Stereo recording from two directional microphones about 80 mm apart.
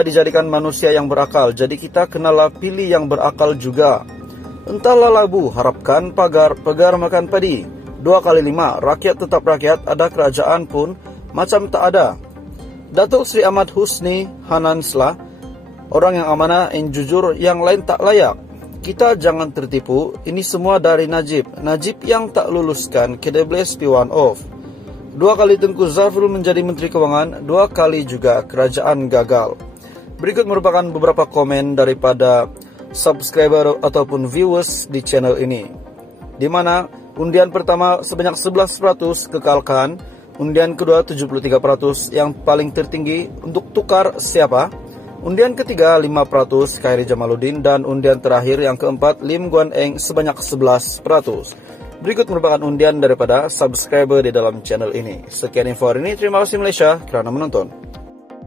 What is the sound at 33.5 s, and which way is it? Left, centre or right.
A man's voice, left.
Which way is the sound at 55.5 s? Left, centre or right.
Right.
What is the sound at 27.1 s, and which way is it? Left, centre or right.
A man's voice, left.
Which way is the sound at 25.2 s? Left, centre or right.
Left.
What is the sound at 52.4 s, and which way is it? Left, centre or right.
Speech, left.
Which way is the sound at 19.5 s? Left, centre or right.
Left.